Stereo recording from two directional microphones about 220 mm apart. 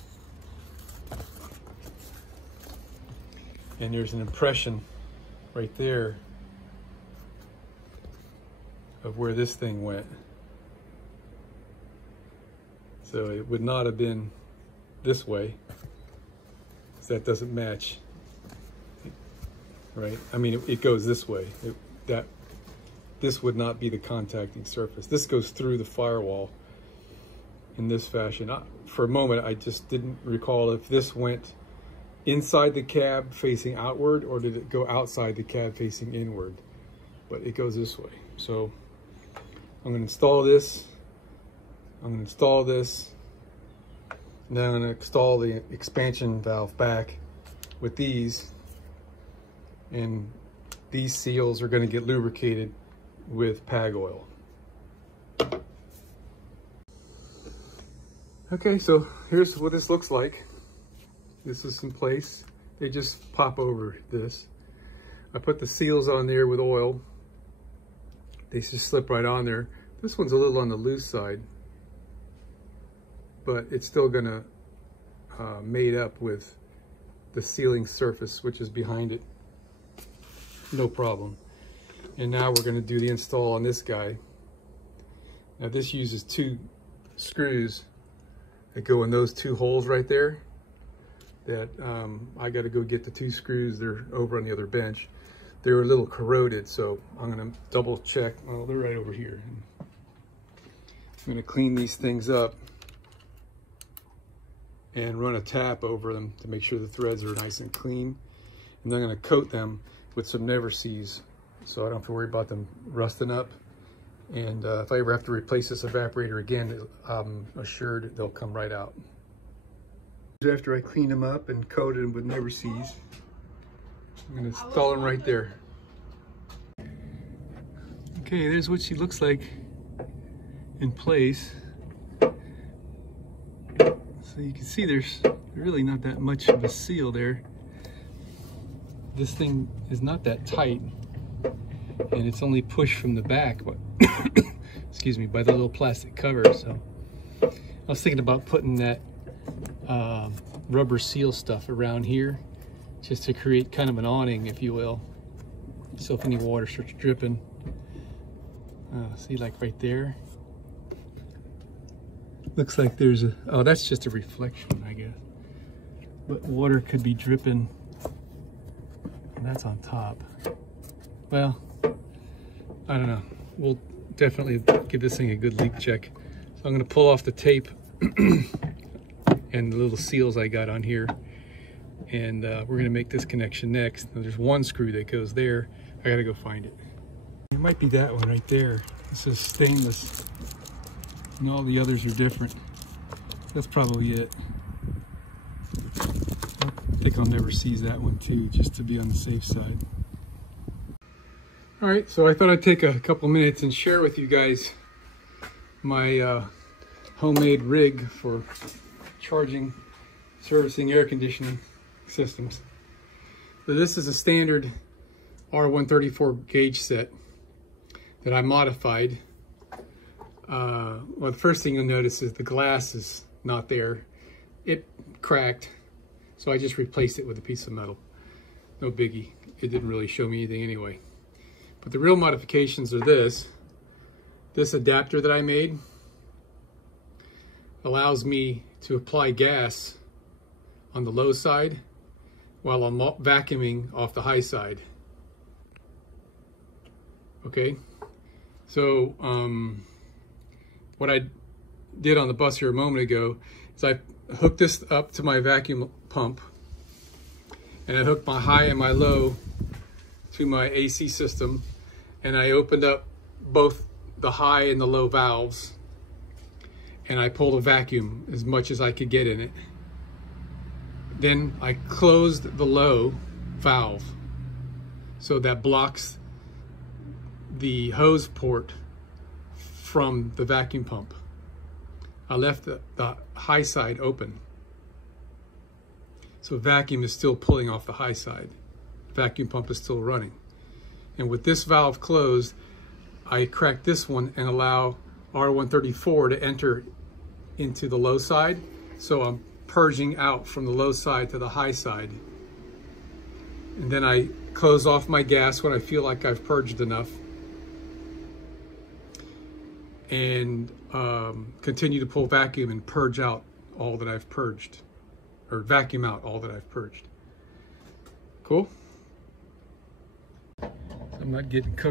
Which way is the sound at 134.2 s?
Centre (ahead or behind).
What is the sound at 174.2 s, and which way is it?
Speech, centre (ahead or behind).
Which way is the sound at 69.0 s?
10° left (ahead or behind).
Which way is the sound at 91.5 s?
15° left (ahead or behind).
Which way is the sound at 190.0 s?
25° left (ahead or behind).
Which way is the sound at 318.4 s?
25° left (ahead or behind).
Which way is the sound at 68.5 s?
10° left (ahead or behind).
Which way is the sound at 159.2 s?
Centre (ahead or behind).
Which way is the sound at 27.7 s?
10° left (ahead or behind).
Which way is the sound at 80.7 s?
25° left (ahead or behind).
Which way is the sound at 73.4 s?
10° left (ahead or behind).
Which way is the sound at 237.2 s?
20° left (ahead or behind).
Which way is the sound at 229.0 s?
20° left (ahead or behind).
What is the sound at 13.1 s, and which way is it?
Speech, 10° left (ahead or behind).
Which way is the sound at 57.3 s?
15° left (ahead or behind).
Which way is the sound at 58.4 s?
10° left (ahead or behind).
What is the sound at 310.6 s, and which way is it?
Speech, 15° left (ahead or behind).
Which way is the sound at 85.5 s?
20° left (ahead or behind).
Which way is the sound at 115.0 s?
15° left (ahead or behind).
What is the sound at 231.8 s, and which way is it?
Speech, 20° left (ahead or behind).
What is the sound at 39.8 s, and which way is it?
Speech, 10° left (ahead or behind).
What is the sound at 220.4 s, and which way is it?
Speech, 15° left (ahead or behind).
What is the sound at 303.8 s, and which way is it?
Speech, 15° left (ahead or behind).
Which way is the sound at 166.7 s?
15° right (ahead or behind).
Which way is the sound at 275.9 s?
15° left (ahead or behind).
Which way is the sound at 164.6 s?
10° right (ahead or behind).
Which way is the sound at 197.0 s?
25° left (ahead or behind).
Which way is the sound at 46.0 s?
15° left (ahead or behind).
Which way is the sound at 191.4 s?
25° left (ahead or behind).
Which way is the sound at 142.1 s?
Centre (ahead or behind).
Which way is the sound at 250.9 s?
25° left (ahead or behind).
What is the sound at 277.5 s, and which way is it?
Speech, 20° left (ahead or behind).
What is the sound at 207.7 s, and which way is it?
Speech, 10° left (ahead or behind).